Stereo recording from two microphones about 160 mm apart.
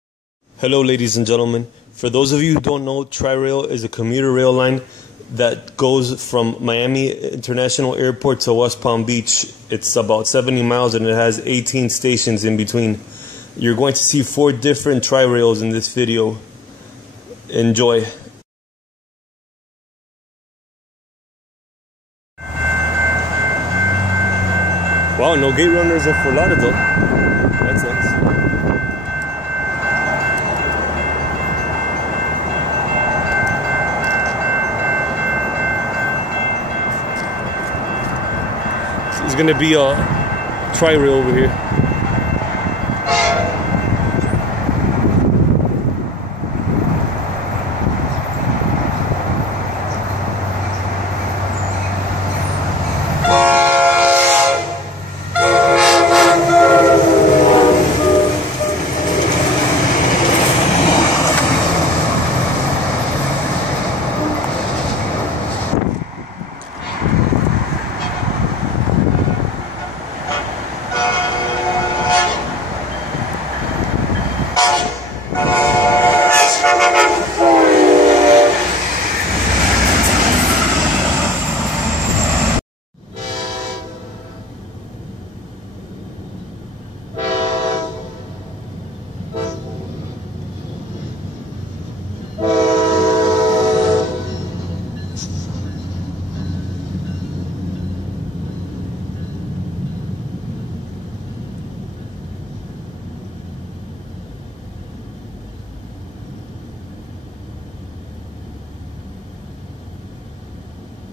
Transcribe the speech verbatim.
Hello ladies and gentlemen. For those of you who don't know, Tri-Rail is a commuter rail line that goes from Miami International Airport to West Palm Beach. It's about seventy miles and it has eighteen stations in between. You're going to see four different Tri-Rails in this video. Enjoy. Wow, no gate runners at Fort Lauderdale. That's nice. There's gonna be a Tri-Rail over here.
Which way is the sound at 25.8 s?
25° right (ahead or behind).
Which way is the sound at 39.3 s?
5° right (ahead or behind).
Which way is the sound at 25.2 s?
10° right (ahead or behind).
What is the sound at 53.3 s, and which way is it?
Train, 10° right (ahead or behind).